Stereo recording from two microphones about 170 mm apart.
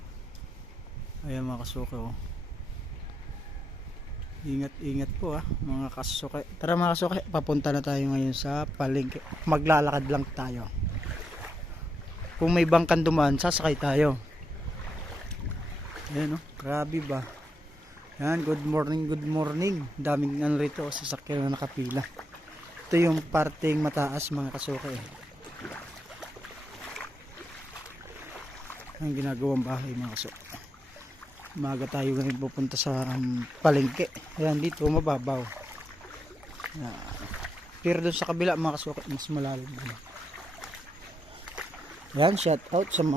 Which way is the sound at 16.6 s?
15° right (ahead or behind).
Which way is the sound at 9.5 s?
10° right (ahead or behind).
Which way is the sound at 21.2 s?
25° right (ahead or behind).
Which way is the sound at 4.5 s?
Centre (ahead or behind).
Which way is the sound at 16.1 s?
Centre (ahead or behind).